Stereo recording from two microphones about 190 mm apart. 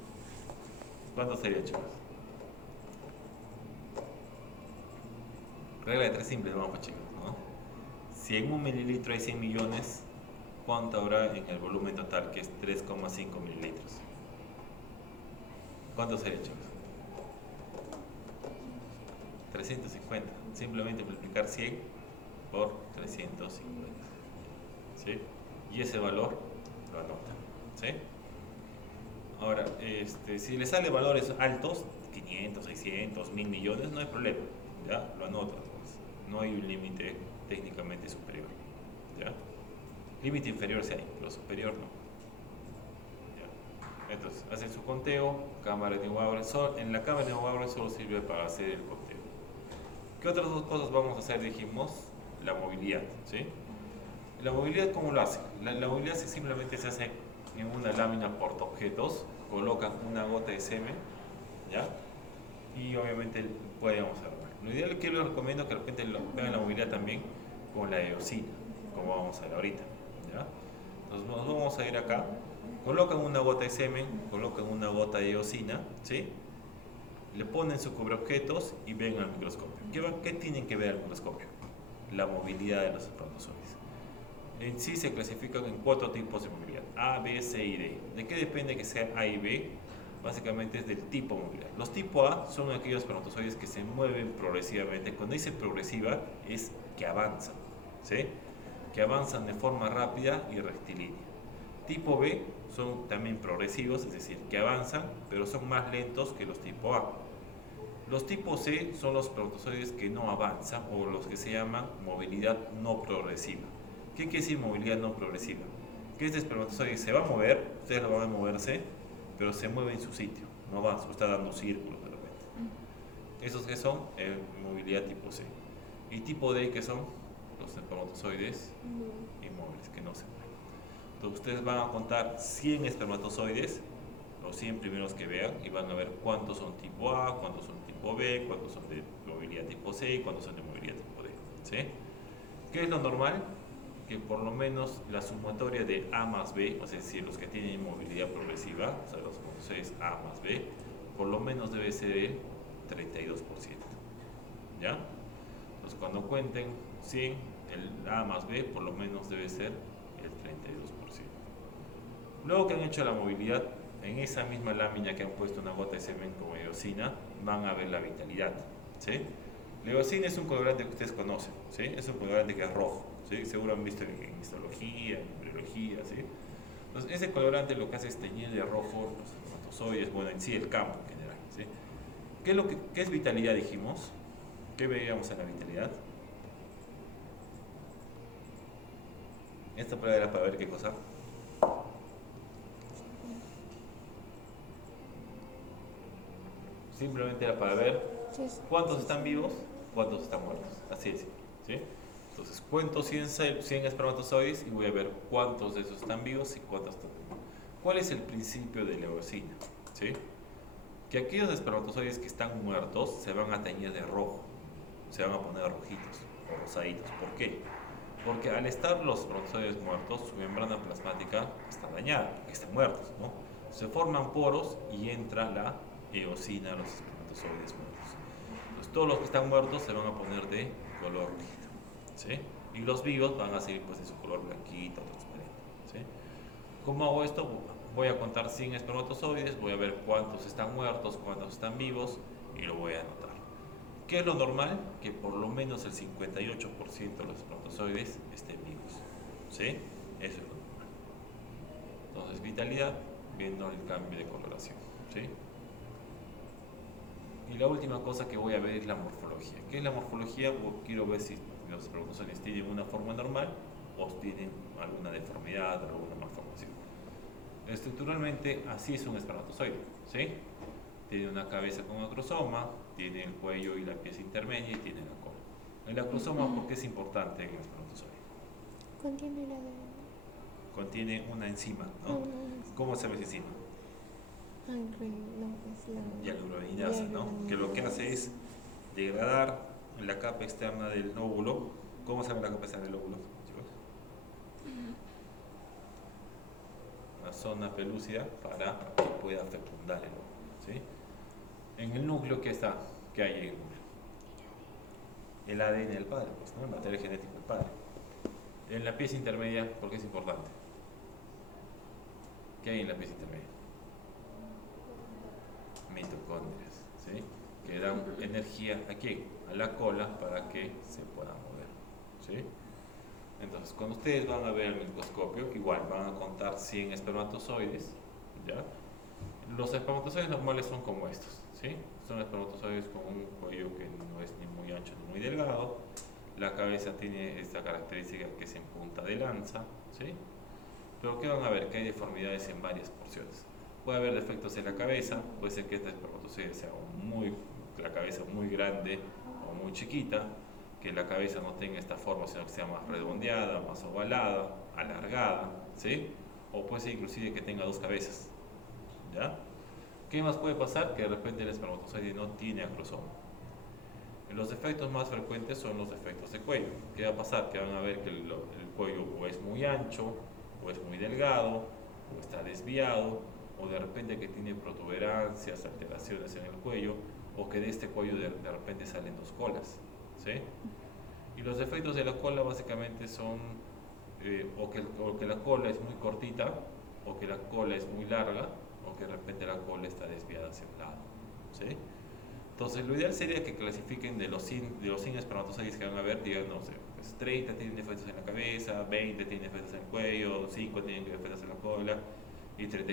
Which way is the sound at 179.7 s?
55° left (ahead or behind).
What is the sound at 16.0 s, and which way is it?
A man's voice, 55° left (ahead or behind).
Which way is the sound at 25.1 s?
55° left (ahead or behind).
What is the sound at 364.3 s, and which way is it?
A man's voice, 55° left (ahead or behind).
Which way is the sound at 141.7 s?
60° left (ahead or behind).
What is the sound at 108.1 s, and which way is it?
A man's voice, 55° left (ahead or behind).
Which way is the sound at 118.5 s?
60° left (ahead or behind).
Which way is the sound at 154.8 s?
60° left (ahead or behind).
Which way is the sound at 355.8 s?
60° left (ahead or behind).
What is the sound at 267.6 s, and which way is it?
Speech, 55° left (ahead or behind).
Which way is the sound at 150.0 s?
55° left (ahead or behind).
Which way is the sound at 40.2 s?
55° left (ahead or behind).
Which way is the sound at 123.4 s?
55° left (ahead or behind).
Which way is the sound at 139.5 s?
55° left (ahead or behind).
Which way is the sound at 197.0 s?
50° left (ahead or behind).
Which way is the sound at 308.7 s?
55° left (ahead or behind).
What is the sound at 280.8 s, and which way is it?
Speech, 60° left (ahead or behind).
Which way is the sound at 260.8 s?
55° left (ahead or behind).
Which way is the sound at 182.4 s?
60° left (ahead or behind).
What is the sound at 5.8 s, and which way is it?
A man's voice, 55° left (ahead or behind).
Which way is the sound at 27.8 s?
60° left (ahead or behind).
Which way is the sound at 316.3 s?
60° left (ahead or behind).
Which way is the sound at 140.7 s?
60° left (ahead or behind).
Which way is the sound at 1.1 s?
55° left (ahead or behind).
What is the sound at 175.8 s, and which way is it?
A man's voice, 60° left (ahead or behind).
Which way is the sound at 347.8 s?
55° left (ahead or behind).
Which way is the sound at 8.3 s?
55° left (ahead or behind).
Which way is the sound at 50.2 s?
55° left (ahead or behind).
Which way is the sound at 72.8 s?
55° left (ahead or behind).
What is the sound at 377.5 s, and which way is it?
A man's voice, 55° left (ahead or behind).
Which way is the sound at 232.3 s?
60° left (ahead or behind).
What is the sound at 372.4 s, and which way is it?
A man's voice, 60° left (ahead or behind).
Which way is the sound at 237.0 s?
55° left (ahead or behind).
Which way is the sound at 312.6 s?
55° left (ahead or behind).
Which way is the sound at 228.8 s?
55° left (ahead or behind).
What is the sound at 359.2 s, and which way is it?
A man's voice, 55° left (ahead or behind).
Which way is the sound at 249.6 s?
60° left (ahead or behind).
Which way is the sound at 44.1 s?
55° left (ahead or behind).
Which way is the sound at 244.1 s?
55° left (ahead or behind).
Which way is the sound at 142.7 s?
60° left (ahead or behind).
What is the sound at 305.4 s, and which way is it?
A man's voice, 60° left (ahead or behind).